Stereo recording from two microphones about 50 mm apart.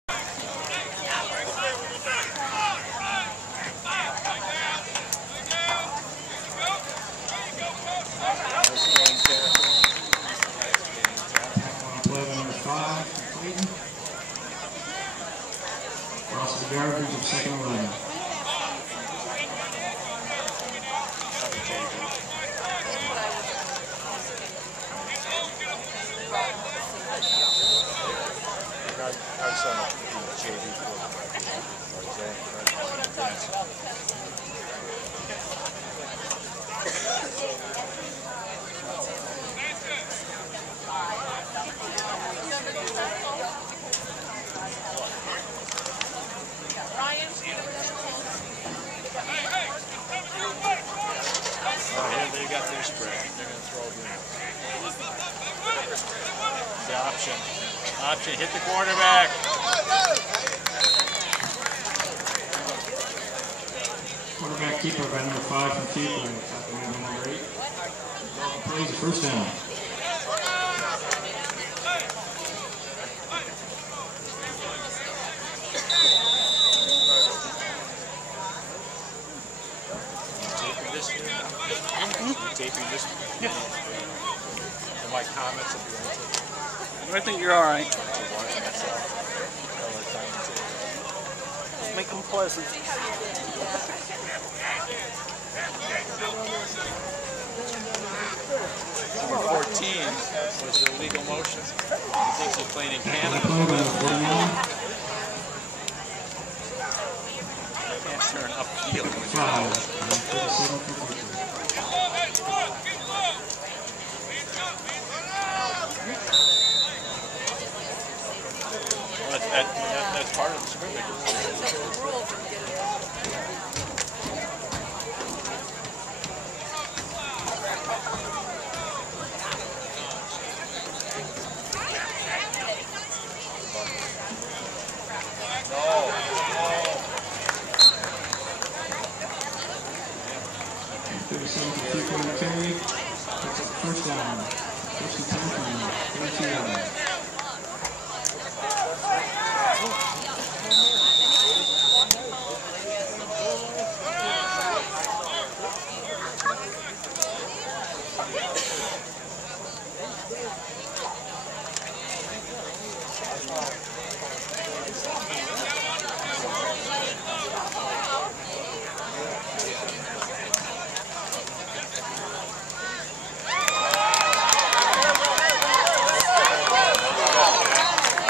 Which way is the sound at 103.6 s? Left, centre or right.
Centre.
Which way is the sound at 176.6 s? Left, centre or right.
Right.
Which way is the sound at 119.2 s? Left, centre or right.
Centre.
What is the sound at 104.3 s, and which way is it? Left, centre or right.
Speech, centre.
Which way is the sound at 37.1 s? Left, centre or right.
Left.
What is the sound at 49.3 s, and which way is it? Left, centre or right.
Vehicle, centre.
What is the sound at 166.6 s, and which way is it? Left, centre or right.
Vehicle, left.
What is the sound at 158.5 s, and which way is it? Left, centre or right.
Vehicle, centre.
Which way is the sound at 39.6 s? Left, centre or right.
Centre.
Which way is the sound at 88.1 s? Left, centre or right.
Centre.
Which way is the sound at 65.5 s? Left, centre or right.
Right.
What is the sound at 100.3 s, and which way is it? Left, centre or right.
Speech, centre.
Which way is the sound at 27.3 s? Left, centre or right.
Centre.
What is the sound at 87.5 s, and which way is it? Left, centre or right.
Speech, centre.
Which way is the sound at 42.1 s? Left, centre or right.
Left.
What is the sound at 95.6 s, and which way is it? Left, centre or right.
Speech, centre.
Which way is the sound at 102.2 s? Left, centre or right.
Centre.